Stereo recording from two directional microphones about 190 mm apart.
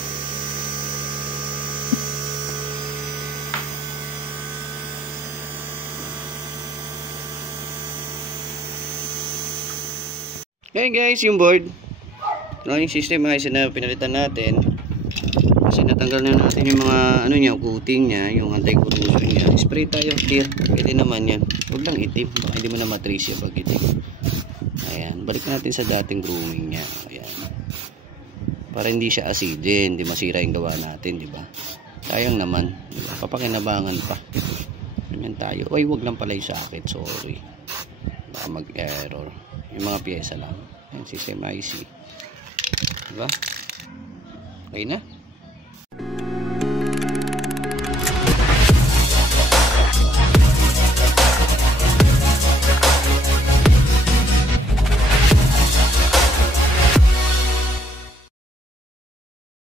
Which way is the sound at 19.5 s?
30° right (ahead or behind).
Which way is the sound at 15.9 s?
35° right (ahead or behind).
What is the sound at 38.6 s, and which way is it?
Speech, 40° right (ahead or behind).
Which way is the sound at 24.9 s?
40° right (ahead or behind).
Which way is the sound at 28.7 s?
45° right (ahead or behind).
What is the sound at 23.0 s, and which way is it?
Speech, 40° right (ahead or behind).